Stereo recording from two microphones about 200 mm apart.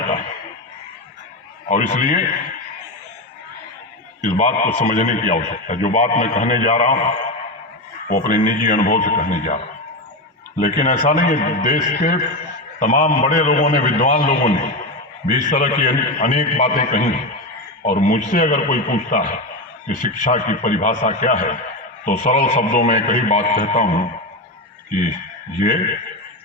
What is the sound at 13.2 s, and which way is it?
A man's voice, 35° left (ahead or behind).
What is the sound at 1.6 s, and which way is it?
A man's voice, 40° left (ahead or behind).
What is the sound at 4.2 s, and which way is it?
A man's voice, 40° left (ahead or behind).